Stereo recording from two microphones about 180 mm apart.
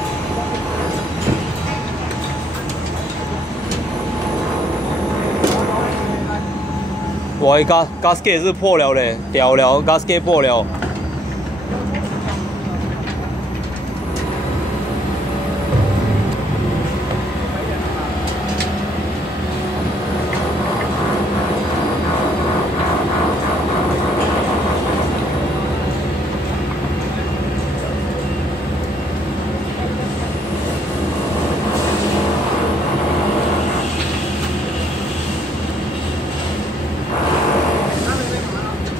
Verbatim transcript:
哇，gasket gasket是破了嘞，掉了 gasket 破了。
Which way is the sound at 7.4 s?
20° left (ahead or behind).